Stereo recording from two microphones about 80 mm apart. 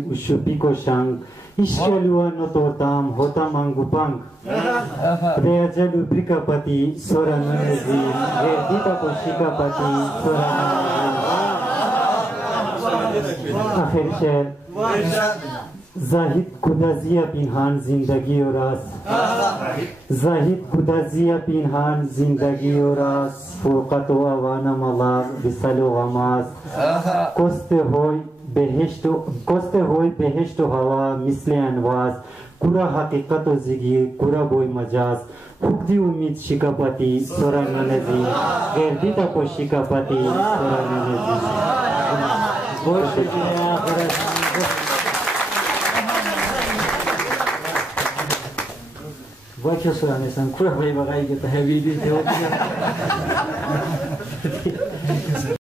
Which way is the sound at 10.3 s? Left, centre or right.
Left.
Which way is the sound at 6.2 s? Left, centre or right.
Left.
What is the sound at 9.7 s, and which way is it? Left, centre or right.
A man's voice, centre.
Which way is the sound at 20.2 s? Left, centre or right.
Left.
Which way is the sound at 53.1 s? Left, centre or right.
Left.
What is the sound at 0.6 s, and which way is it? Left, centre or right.
Speech, left.